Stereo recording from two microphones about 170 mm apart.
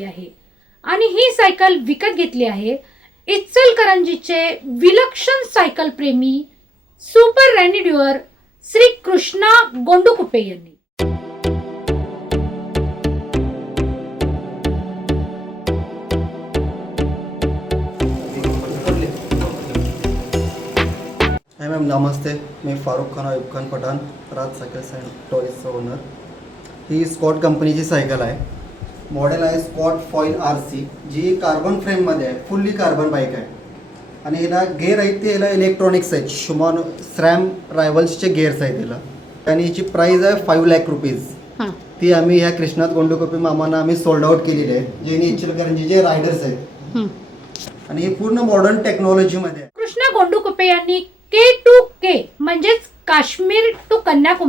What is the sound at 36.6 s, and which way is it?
A child's voice, 5° right (ahead or behind).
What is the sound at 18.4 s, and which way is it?
Music, centre (ahead or behind).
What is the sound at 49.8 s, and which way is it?
A child's voice, 5° right (ahead or behind).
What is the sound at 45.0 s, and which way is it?
A man's voice, 35° left (ahead or behind).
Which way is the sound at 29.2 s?
20° right (ahead or behind).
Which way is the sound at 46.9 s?
Centre (ahead or behind).